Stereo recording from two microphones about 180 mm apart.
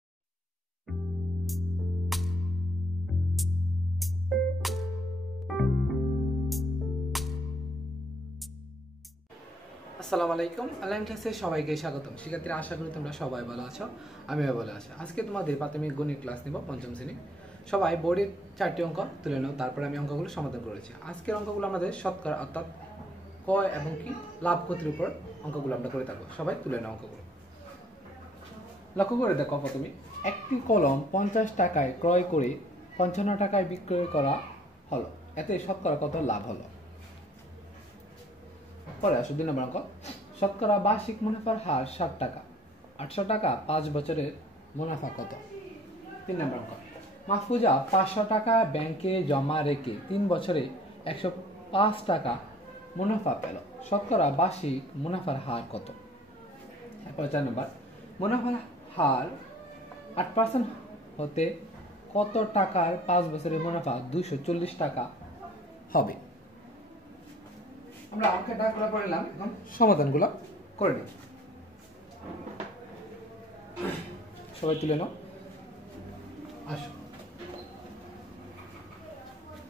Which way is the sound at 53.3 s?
40° left (ahead or behind).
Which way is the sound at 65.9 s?
55° left (ahead or behind).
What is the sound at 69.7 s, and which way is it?
Speech, 50° left (ahead or behind).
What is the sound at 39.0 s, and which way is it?
Speech, 40° left (ahead or behind).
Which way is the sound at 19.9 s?
Centre (ahead or behind).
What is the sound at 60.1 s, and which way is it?
Speech, 35° left (ahead or behind).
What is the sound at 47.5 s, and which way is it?
Speech, 35° left (ahead or behind).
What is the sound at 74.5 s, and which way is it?
Speech, 35° left (ahead or behind).